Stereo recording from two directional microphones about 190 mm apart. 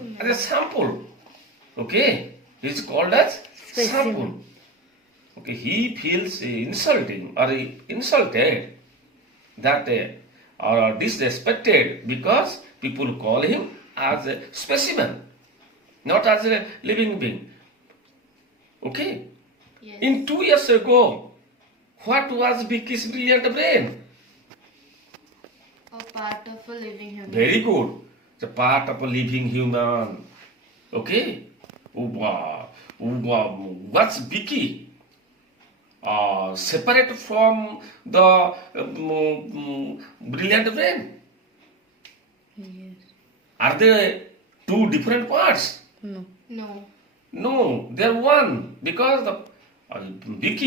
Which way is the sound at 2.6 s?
60° right (ahead or behind).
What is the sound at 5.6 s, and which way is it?
Speech, 55° right (ahead or behind).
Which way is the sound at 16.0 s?
60° right (ahead or behind).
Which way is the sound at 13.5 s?
55° right (ahead or behind).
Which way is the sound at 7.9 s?
60° right (ahead or behind).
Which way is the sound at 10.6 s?
60° right (ahead or behind).